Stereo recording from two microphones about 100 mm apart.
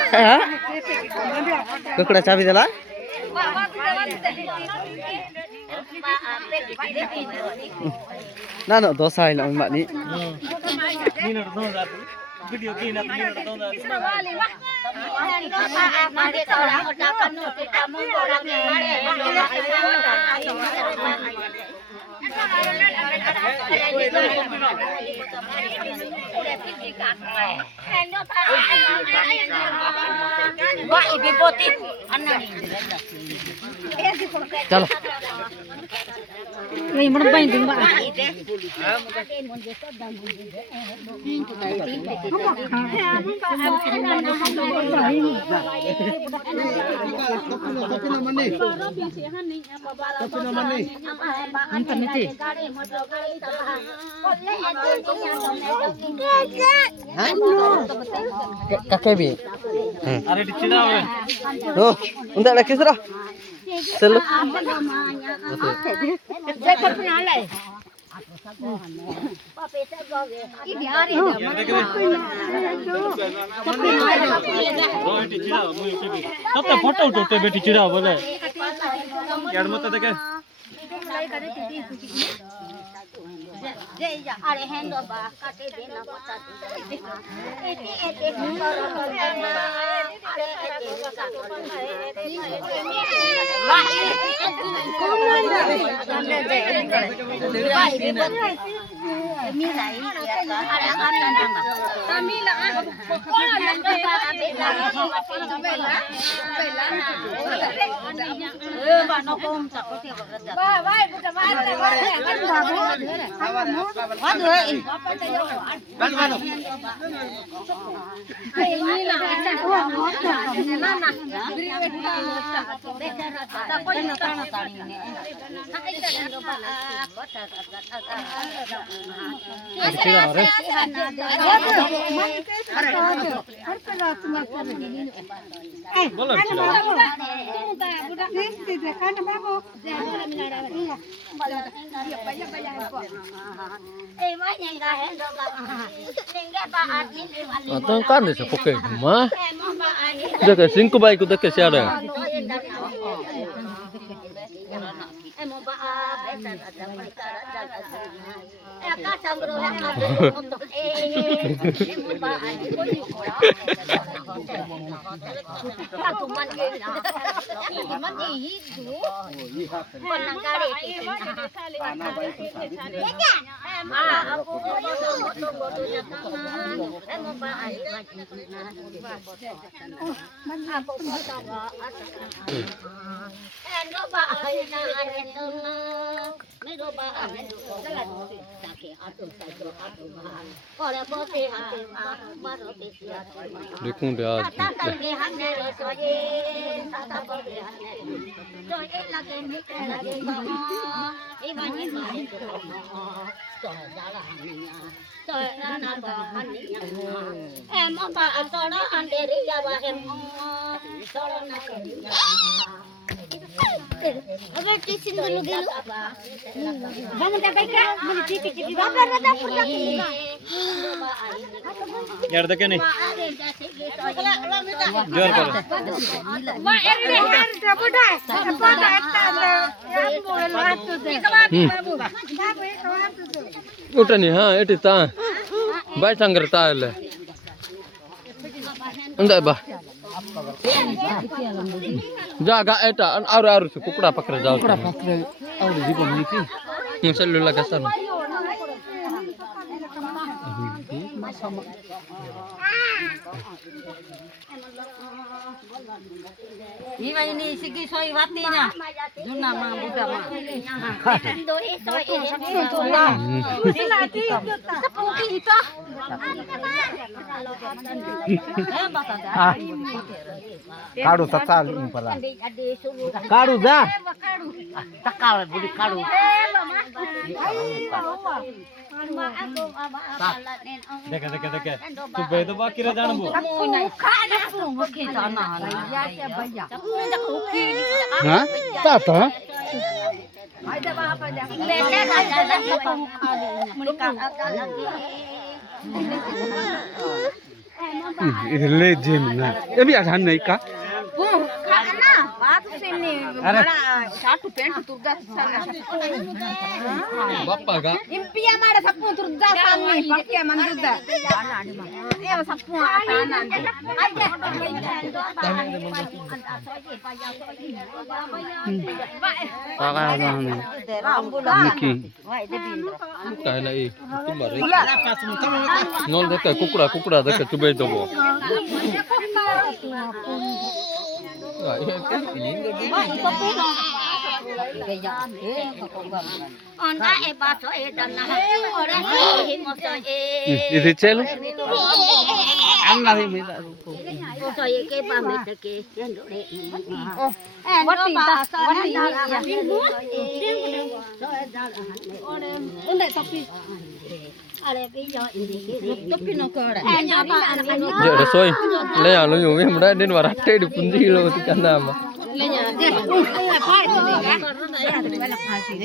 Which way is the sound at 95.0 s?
10° right (ahead or behind).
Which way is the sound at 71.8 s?
50° right (ahead or behind).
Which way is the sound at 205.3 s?
70° right (ahead or behind).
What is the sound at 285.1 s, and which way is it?
Speech, 30° right (ahead or behind).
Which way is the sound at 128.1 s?
10° right (ahead or behind).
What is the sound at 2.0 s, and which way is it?
Speech, 25° left (ahead or behind).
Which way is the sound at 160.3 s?
25° right (ahead or behind).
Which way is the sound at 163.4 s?
5° right (ahead or behind).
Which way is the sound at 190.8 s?
45° right (ahead or behind).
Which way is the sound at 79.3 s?
35° right (ahead or behind).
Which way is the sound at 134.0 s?
50° left (ahead or behind).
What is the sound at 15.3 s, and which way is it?
Speech, 40° left (ahead or behind).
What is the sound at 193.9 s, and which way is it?
Speech, 5° right (ahead or behind).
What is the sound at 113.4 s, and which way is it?
Speech, 30° right (ahead or behind).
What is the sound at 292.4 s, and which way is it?
Speech, 20° right (ahead or behind).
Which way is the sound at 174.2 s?
10° right (ahead or behind).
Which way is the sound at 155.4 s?
30° right (ahead or behind).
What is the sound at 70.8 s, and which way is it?
A woman's voice, 40° right (ahead or behind).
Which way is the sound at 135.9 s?
85° left.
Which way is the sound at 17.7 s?
25° left (ahead or behind).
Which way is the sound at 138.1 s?
90° left.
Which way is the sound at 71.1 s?
55° right (ahead or behind).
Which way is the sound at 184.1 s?
25° right (ahead or behind).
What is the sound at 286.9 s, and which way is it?
Music, 35° right (ahead or behind).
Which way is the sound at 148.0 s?
30° left (ahead or behind).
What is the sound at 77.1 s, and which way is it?
Speech, 75° right (ahead or behind).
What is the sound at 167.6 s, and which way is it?
Speech, 30° right (ahead or behind).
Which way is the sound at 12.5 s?
20° right (ahead or behind).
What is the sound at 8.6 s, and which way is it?
Speech, 35° left (ahead or behind).